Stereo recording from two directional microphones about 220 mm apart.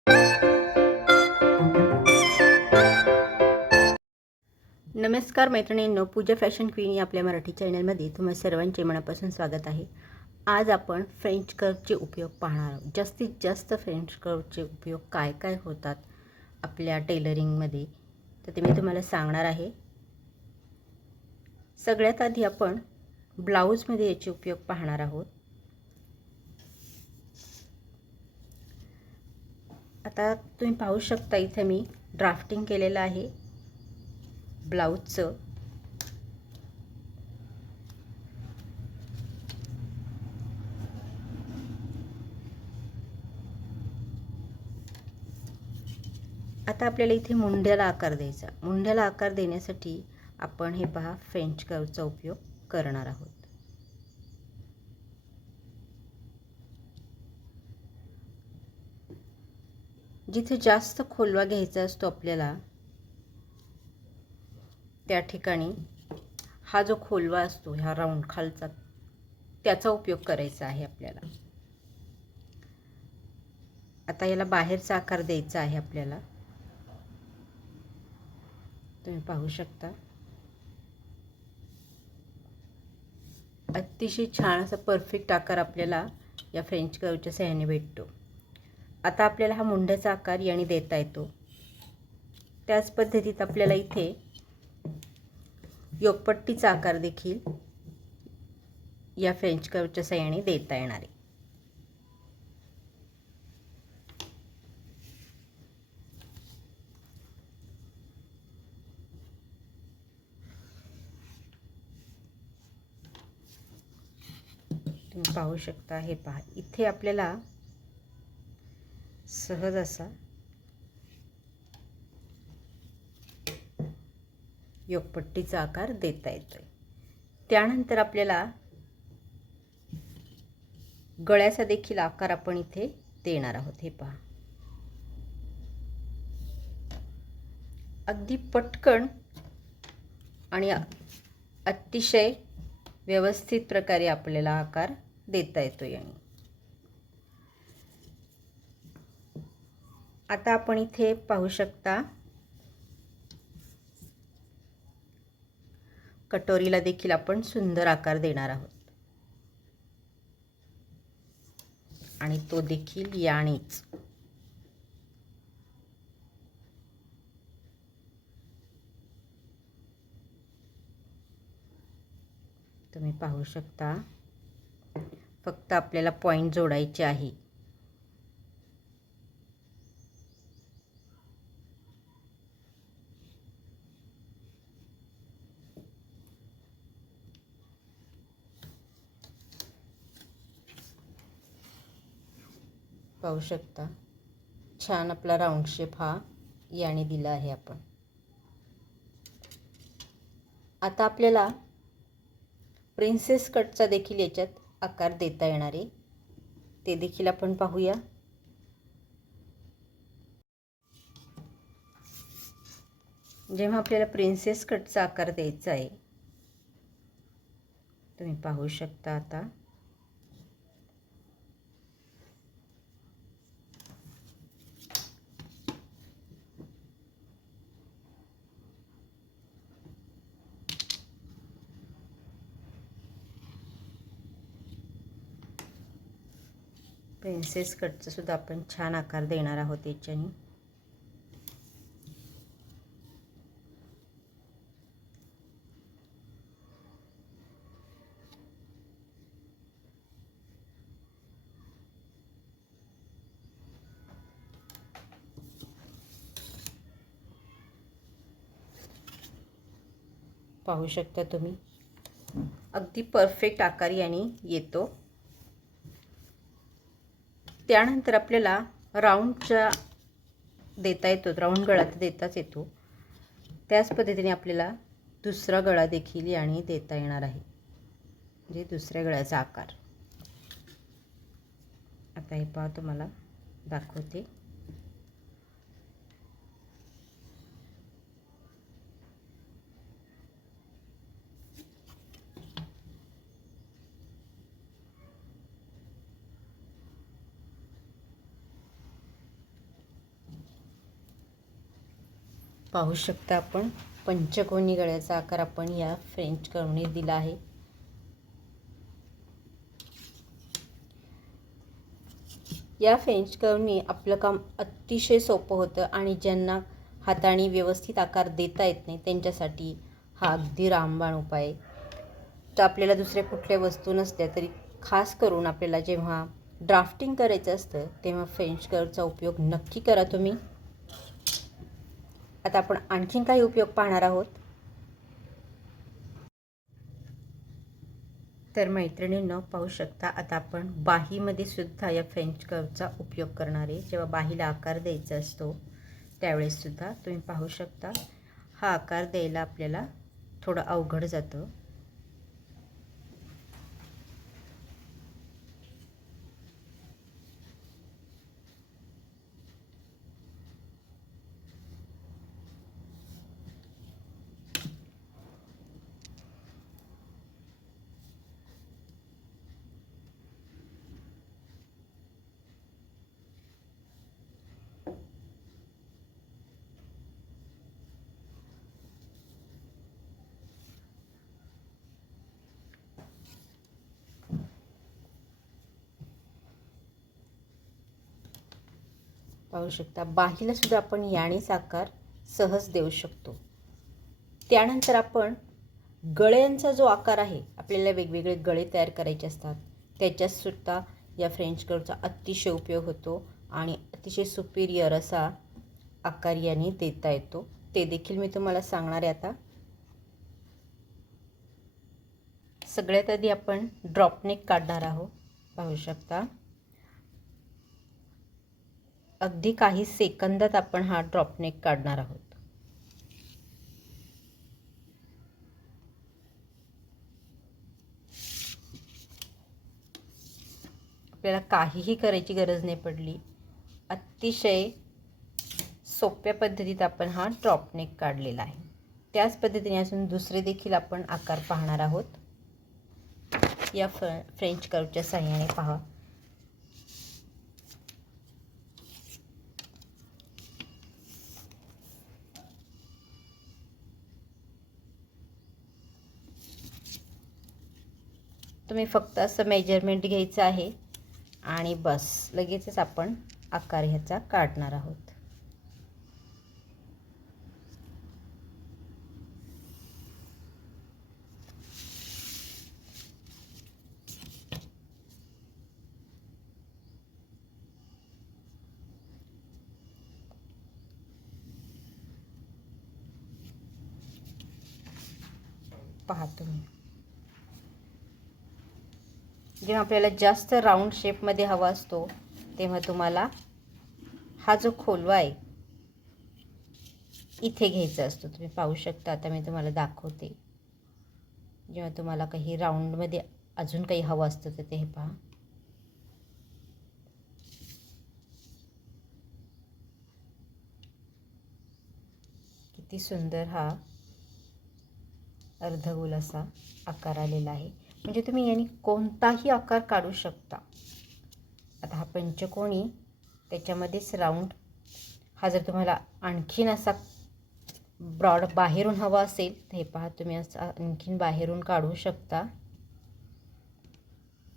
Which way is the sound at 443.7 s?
Centre (ahead or behind).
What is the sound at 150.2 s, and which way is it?
Speech, 10° right (ahead or behind).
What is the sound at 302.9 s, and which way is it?
Speech, 35° right (ahead or behind).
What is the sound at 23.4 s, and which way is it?
A woman's voice, 5° right (ahead or behind).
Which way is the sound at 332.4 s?
10° right (ahead or behind).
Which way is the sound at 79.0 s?
20° left (ahead or behind).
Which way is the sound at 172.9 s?
10° left (ahead or behind).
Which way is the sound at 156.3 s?
5° left (ahead or behind).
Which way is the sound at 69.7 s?
5° right (ahead or behind).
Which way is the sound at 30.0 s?
5° left (ahead or behind).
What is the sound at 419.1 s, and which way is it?
A woman's voice, 5° right (ahead or behind).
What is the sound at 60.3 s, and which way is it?
A woman's voice, 15° left (ahead or behind).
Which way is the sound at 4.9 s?
5° right (ahead or behind).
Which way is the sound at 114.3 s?
Centre (ahead or behind).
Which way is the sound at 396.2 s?
20° right (ahead or behind).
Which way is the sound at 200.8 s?
20° right (ahead or behind).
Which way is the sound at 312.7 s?
20° right (ahead or behind).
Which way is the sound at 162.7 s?
Centre (ahead or behind).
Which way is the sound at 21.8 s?
5° right (ahead or behind).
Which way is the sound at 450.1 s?
5° left (ahead or behind).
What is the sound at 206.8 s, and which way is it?
A woman's voice, 5° right (ahead or behind).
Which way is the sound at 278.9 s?
15° left (ahead or behind).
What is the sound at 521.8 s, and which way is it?
Speech, 5° right (ahead or behind).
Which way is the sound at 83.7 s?
5° right (ahead or behind).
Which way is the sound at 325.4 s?
15° right (ahead or behind).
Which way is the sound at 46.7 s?
Centre (ahead or behind).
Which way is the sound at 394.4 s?
20° right (ahead or behind).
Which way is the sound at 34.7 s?
Centre (ahead or behind).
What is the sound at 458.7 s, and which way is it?
A woman's voice, 5° right (ahead or behind).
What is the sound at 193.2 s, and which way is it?
A woman's voice, 20° right (ahead or behind).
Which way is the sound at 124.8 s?
10° right (ahead or behind).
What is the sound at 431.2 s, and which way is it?
A woman's voice, 5° right (ahead or behind).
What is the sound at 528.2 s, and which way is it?
A woman's voice, 5° right (ahead or behind).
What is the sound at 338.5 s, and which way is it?
A woman's voice, 10° right (ahead or behind).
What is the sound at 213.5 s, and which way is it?
Speech, 5° left (ahead or behind).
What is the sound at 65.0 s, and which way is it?
A woman's voice, 5° left (ahead or behind).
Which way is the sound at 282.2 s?
5° left (ahead or behind).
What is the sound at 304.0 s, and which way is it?
A woman's voice, 15° right (ahead or behind).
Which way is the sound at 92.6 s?
10° right (ahead or behind).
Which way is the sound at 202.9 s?
20° right (ahead or behind).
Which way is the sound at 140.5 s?
5° right (ahead or behind).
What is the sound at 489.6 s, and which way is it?
A woman's voice, 10° right (ahead or behind).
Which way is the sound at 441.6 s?
10° right (ahead or behind).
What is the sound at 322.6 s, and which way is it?
A woman's voice, 10° right (ahead or behind).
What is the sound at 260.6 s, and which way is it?
A woman's voice, 20° right (ahead or behind).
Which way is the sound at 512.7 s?
10° right (ahead or behind).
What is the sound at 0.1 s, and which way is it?
Music, centre (ahead or behind).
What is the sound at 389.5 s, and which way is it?
Speech, 15° right (ahead or behind).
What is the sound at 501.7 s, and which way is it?
A woman's voice, centre (ahead or behind).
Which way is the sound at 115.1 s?
5° right (ahead or behind).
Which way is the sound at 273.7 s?
10° left (ahead or behind).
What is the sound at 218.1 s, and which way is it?
Speech, 5° right (ahead or behind).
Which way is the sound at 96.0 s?
10° right (ahead or behind).